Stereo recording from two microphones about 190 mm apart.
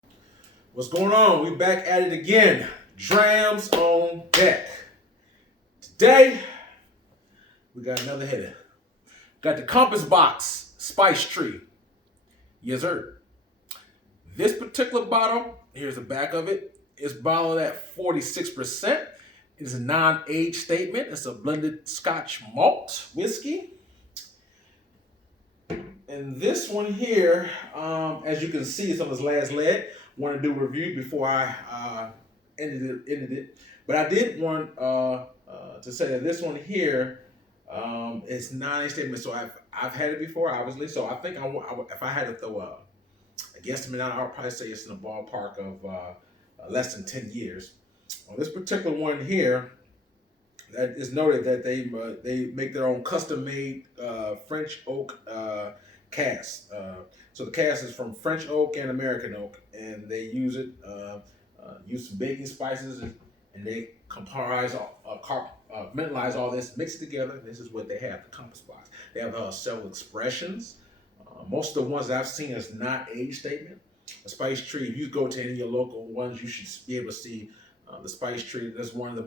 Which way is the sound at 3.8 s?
35° right (ahead or behind).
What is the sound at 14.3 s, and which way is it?
Speech, 25° right (ahead or behind).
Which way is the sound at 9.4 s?
25° right (ahead or behind).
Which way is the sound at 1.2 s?
20° right (ahead or behind).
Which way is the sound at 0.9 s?
35° right (ahead or behind).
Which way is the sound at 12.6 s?
25° right (ahead or behind).